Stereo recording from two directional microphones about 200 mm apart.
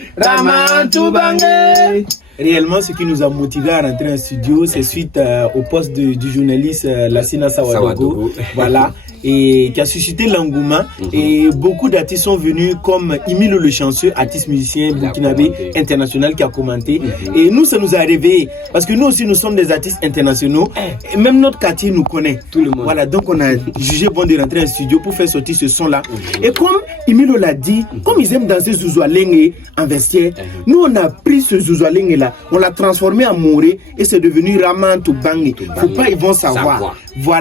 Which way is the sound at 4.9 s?
50° right (ahead or behind).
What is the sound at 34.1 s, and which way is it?
Speech, 50° right (ahead or behind).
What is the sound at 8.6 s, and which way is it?
Speech, 50° right (ahead or behind).